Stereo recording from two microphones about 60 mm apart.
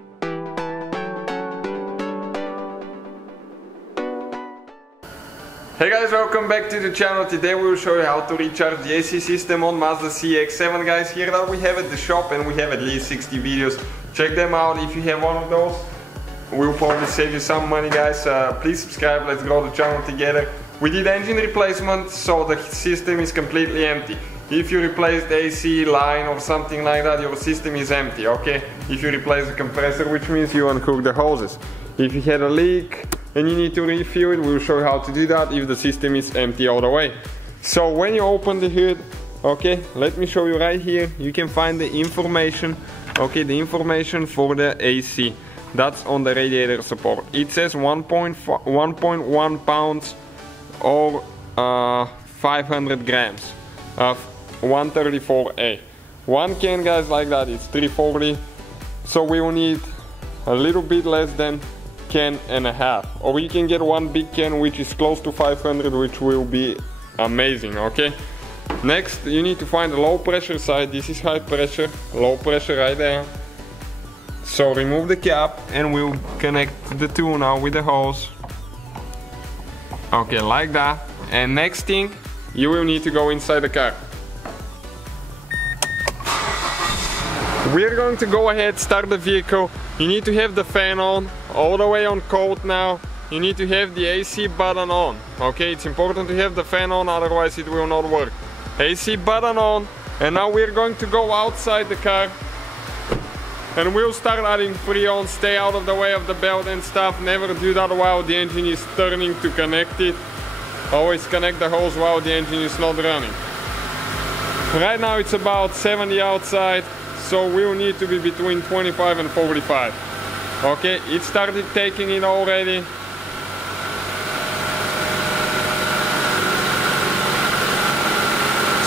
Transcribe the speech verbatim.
Hey guys, welcome back to the channel. Today we will show you how to recharge the A C system on Mazda C X seven, guys. Here that we have at the shop, and we have at least sixty videos. Check them out if you have one of those. We'll probably save you some money, guys. Uh, please subscribe, let's grow the channel together. We did engine replacement, so the system is completely empty. If you replace the A C line or something like that, your system is empty, okay? If you replace the compressor, which means you unhook the hoses. If you had a leak and you need to refill it, we'll show you how to do that if the system is empty all the way. So when you open the hood, okay, let me show you right here, you can find the information, okay, the information for the A C. That's on the radiator support. It says one point one pounds or uh, five hundred grams of one thirty-four A. One can, guys, like that, it's three forty, so we will need a little bit less than can and a half, or you can get one big can which is close to five hundred, which will be amazing, okay? Next you need to find the low pressure side. This is high pressure, low pressure right there. So remove the cap and we'll connect the two now with the hose, okay, like that. And next thing, you will need to go inside the car. We're going to go ahead, start the vehicle. You need to have the fan on, all the way on cold now. You need to have the A C button on, okay? It's important to have the fan on, otherwise it will not work. A C button on, and now we're going to go outside the car and we'll start adding Freon. Stay out of the way of the belt and stuff. Never do that while the engine is turning to connect it. Always connect the hose while the engine is not running. Right now it's about seventy outside, so we'll need to be between twenty-five and forty-five. Okay, it started taking it already.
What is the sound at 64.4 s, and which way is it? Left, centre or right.
Speech, left.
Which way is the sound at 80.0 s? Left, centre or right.
Left.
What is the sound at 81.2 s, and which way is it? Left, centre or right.
Speech, centre.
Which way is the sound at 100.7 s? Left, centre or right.
Left.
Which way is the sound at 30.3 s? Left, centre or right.
Left.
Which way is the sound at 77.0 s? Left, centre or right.
Left.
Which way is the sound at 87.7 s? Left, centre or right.
Centre.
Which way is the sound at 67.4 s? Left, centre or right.
Centre.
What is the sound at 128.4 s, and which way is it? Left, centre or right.
Engine, centre.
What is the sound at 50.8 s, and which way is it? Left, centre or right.
Speech, centre.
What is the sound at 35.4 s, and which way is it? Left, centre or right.
Speech, left.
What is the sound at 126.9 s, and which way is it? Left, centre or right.
Vehicle, centre.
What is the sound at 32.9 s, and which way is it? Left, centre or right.
Speech, left.